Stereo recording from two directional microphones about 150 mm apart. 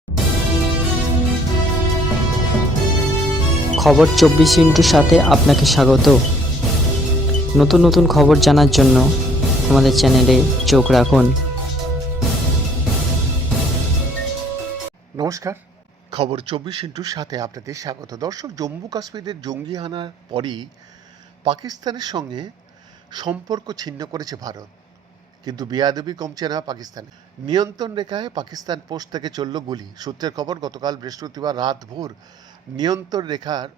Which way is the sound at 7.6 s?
Centre (ahead or behind).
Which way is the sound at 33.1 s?
25° right (ahead or behind).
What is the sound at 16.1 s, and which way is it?
Speech, 40° right (ahead or behind).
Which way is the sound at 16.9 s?
25° right (ahead or behind).